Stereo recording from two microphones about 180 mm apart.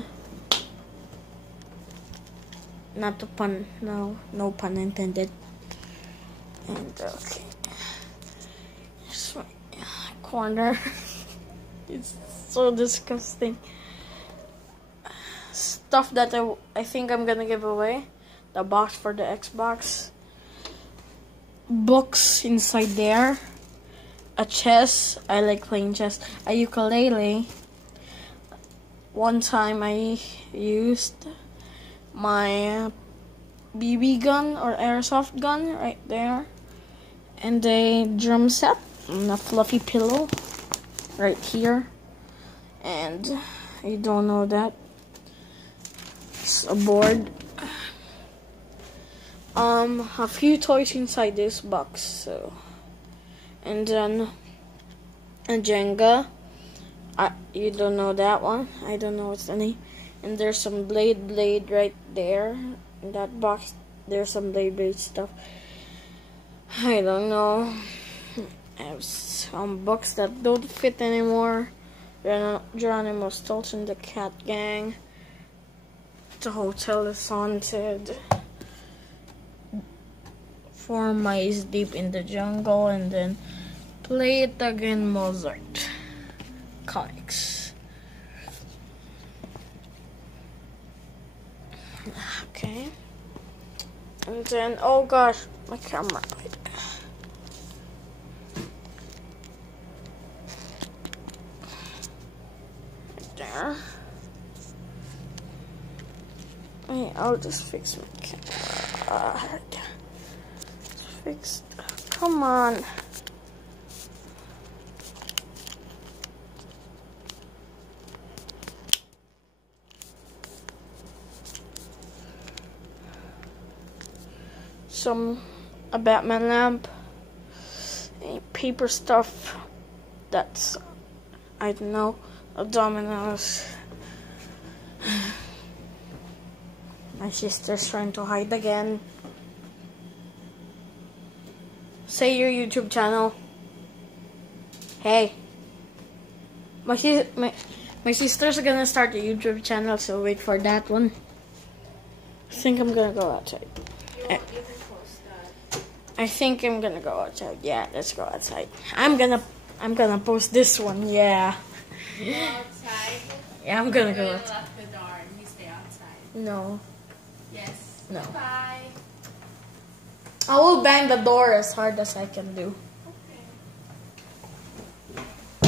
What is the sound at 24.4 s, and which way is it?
A woman's voice, centre (ahead or behind).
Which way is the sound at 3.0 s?
5° left (ahead or behind).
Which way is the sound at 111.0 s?
15° right (ahead or behind).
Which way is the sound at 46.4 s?
15° left (ahead or behind).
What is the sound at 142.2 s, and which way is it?
A woman's voice, 10° left (ahead or behind).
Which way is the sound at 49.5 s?
10° right (ahead or behind).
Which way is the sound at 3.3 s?
5° right (ahead or behind).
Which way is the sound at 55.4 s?
5° right (ahead or behind).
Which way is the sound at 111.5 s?
Centre (ahead or behind).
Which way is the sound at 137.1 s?
10° left (ahead or behind).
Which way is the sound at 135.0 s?
10° left (ahead or behind).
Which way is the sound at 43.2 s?
10° left (ahead or behind).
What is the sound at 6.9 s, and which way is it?
A woman's voice, 10° right (ahead or behind).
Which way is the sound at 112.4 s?
10° right (ahead or behind).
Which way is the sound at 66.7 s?
5° left (ahead or behind).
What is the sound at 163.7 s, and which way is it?
A woman's voice, 5° right (ahead or behind).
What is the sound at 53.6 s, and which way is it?
Speech, 5° right (ahead or behind).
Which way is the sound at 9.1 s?
Centre (ahead or behind).